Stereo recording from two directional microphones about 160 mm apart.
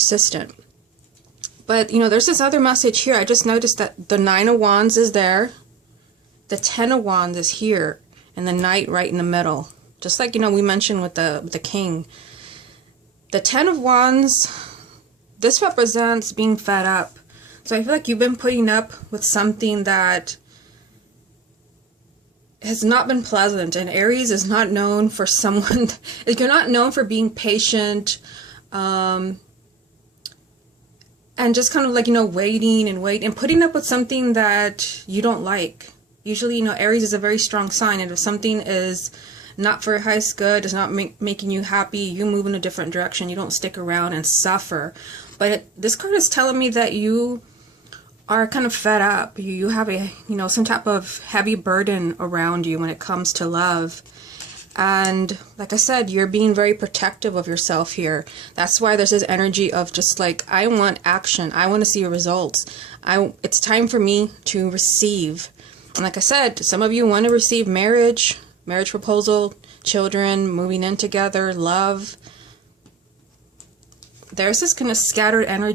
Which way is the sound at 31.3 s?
25° right (ahead or behind).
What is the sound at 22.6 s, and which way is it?
A woman's voice, 20° right (ahead or behind).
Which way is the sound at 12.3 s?
35° right (ahead or behind).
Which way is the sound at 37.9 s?
20° right (ahead or behind).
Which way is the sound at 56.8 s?
40° right (ahead or behind).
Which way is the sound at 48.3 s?
20° right (ahead or behind).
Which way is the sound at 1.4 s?
35° right (ahead or behind).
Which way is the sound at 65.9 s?
30° right (ahead or behind).